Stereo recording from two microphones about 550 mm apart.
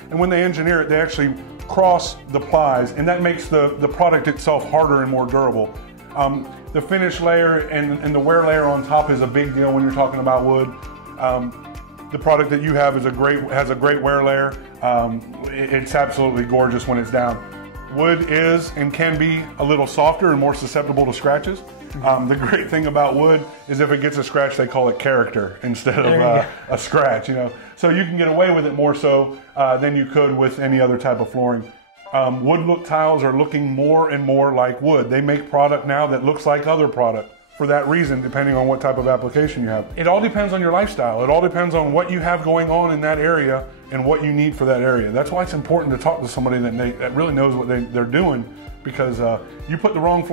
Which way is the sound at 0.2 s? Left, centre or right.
Right.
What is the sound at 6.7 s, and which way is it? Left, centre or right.
Speech, right.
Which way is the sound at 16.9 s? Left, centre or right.
Right.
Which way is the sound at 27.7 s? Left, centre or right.
Right.